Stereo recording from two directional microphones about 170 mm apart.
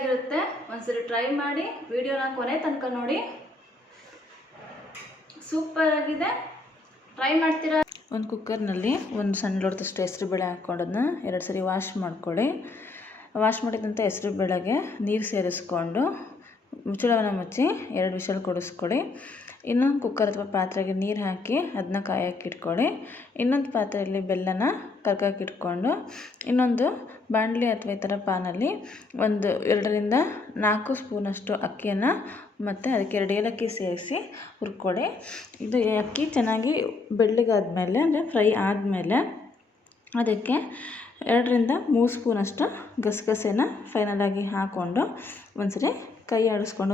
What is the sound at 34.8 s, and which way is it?
A woman's voice, 15° left (ahead or behind).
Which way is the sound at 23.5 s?
10° left (ahead or behind).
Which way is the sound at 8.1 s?
20° left (ahead or behind).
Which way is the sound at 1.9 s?
5° left (ahead or behind).